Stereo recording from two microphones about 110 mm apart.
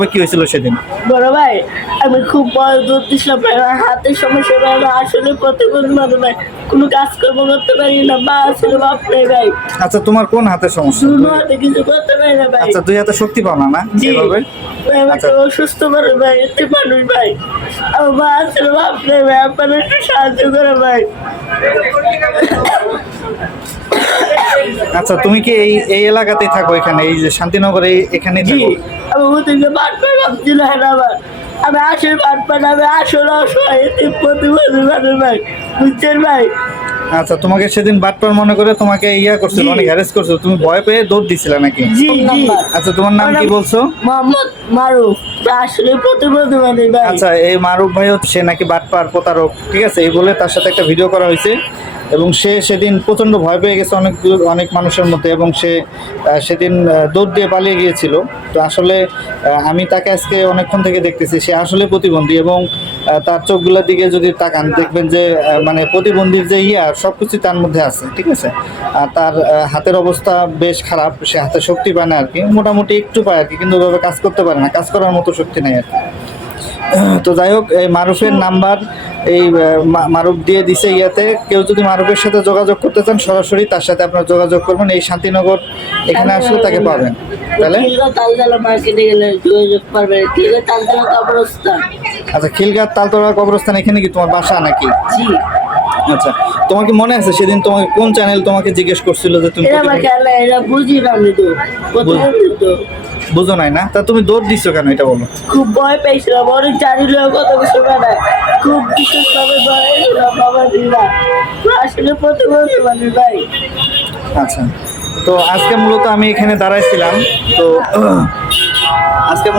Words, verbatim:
কি হয়েছিল সেদিন? বড় ভাই, আমি খুব বড় দুধ দিছিলাম, হাতের সমস্যা, আসলে প্রতিদিন বড় ভাই কোনো কাজকর্ম করতে পারি না, বা আসলে বাপরে ভাই। আচ্ছা, তোমার কোন হাতের সমস্যা? দুই হাতে কিছু করতে পারি না ভাই। আচ্ছা, দুই হাতে শক্তি পাও না না এভাবে? আচ্ছা, অসুস্থ বড় ভাই, এতে মানুষ ভাই, আমার মা আসলে বাপরে ভাই, আপনারা একটু সাহায্য করে ভাই। আচ্ছা, তুমি কি এই এই এলাকাতেই থাকো, এখানে এই যে শান্তিনগরে এখানে থাকো? আমি ওদিকে বাটপাড়া ভাবছিল আমার, আমি আসলে বাটপাড়া, আমি আসলে অসহায় প্রতিবন্ধী মানুষ ভাই, বুঝছেন ভাই? আচ্ছা, তোমাকে সেদিন বাটপার মনে করে তোমাকে ইয়া করছিল, অনেক হ্যারাস করছিল, তুমি ভয় পেয়ে দৌড় দিছিলে নাকি? আচ্ছা, তোমার নাম কি বলছো? মোহাম্মদ মারুফ। আসলে প্রতিবন্ধী মানুষ ভাই। আচ্ছা, এই মারুফ ভাই হচ্ছে নাকি বাটপার, প্রতারক, ঠিক আছে, এই বলে তার সাথে একটা ভিডিও করা হয়েছে এবং সে সেদিন প্রচণ্ড ভয় পেয়ে গেছে অনেক অনেক মানুষের মধ্যে এবং সে সেদিন দৌড় দিয়ে পালিয়ে গিয়েছিল। তো আসলে আমি তাকে আজকে অনেকক্ষণ থেকে দেখতেছি, সে আসলে প্রতিবন্ধী এবং তার চোখগুলোর দিকে যদি তাকান দেখবেন যে মানে প্রতিবন্ধীর যে ইয়া সব কিছু তার মধ্যে আছে, ঠিক আছে। আর তার হাতের অবস্থা বেশ খারাপ, সে হাতে শক্তি পায় না আর কি, মোটামুটি একটু পায় আর কি, কিন্তু ওইভাবে কাজ করতে পারে না, কাজ করার মতো শক্তি নেই আর কি। তো যাই হোক, এই মারুফের নাম্বার এই মারুফ দিয়ে দিছে ইয়াতে, কেউ যদি মারুফের সাথে যোগাযোগ করতে চান সরাসরি তার সাথে আপনারা যোগাযোগ করবেন, এই শান্তিনগর এখানে আসলে তাকে পাবেন। তাহলে আচ্ছা, খিলগাঁও তালতলা কবরস্থান, এখানে কি তোমার বাসা নাকি? আচ্ছা, তোমার কি মনে আছে সেদিন তোমাকে কোন চ্যানেল তোমাকে জিজ্ঞেস করছিল যে তুমি বুঝো নাই না? তা তুমি দৌড় দিচ্ছ কেন এটা বলো? খুব ভয় পেয়েছিলাম, অনেক জানি কত কিছু বানায়, খুব বিশেষভাবে ভয় পেয়েছিলাম বাবা দিদা, আসলে প্রতিবন্ধী মানুষ ভাই। আচ্ছা, তো আজকে মূলত আমি এখানে দাঁড়াইছিলাম, তো আজকে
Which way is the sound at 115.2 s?
30° left (ahead or behind).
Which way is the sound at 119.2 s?
Centre (ahead or behind).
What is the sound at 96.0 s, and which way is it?
Speech, 40° left (ahead or behind).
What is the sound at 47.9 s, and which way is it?
A man's voice, 25° left (ahead or behind).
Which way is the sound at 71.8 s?
50° left (ahead or behind).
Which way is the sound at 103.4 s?
35° left (ahead or behind).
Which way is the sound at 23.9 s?
30° left (ahead or behind).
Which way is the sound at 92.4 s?
40° left (ahead or behind).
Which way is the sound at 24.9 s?
25° left (ahead or behind).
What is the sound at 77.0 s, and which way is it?
Speech, 50° left (ahead or behind).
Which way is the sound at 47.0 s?
25° left (ahead or behind).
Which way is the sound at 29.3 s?
45° left (ahead or behind).